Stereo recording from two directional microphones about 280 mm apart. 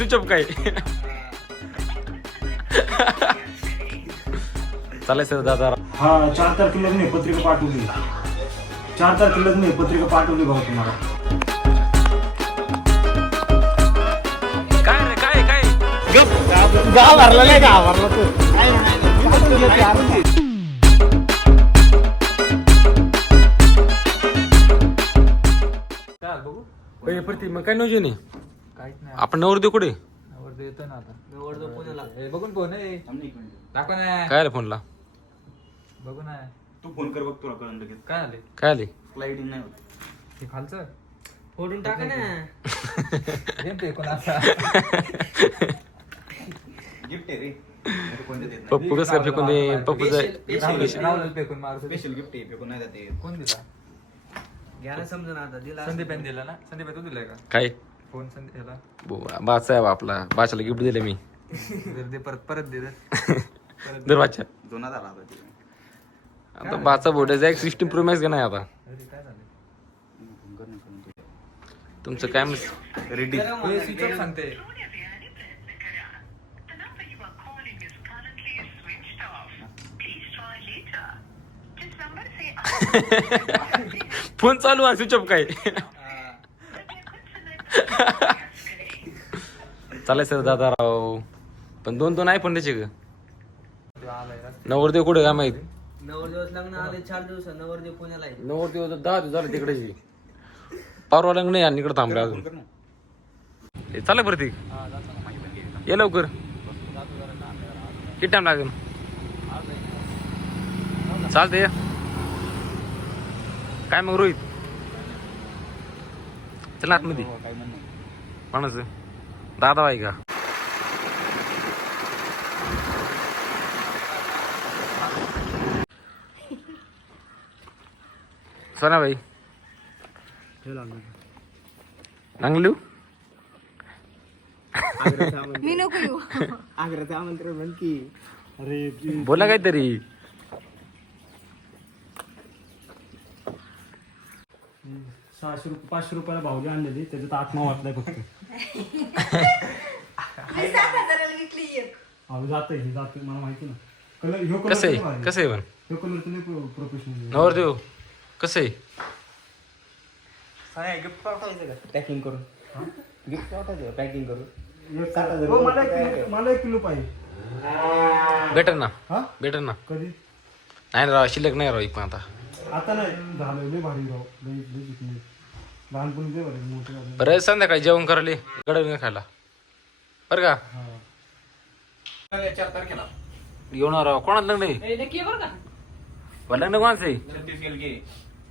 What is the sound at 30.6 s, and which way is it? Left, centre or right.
Speech, centre.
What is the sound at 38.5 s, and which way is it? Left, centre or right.
A man's voice, centre.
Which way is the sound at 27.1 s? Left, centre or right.
Centre.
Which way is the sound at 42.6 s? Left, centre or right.
Centre.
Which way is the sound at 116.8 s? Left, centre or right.
Centre.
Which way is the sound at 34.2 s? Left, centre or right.
Centre.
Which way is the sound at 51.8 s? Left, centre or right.
Left.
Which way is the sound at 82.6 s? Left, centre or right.
Centre.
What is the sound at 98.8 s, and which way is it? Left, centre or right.
A man's voice, centre.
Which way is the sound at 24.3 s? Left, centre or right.
Centre.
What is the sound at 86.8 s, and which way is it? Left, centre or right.
Chuckle, centre.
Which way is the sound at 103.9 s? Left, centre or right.
Centre.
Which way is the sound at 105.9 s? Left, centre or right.
Centre.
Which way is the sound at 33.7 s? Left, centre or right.
Right.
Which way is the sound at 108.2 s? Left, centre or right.
Centre.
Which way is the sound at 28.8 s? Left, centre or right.
Centre.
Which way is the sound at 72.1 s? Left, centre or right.
Centre.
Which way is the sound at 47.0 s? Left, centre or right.
Centre.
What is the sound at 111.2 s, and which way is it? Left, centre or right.
Speech, centre.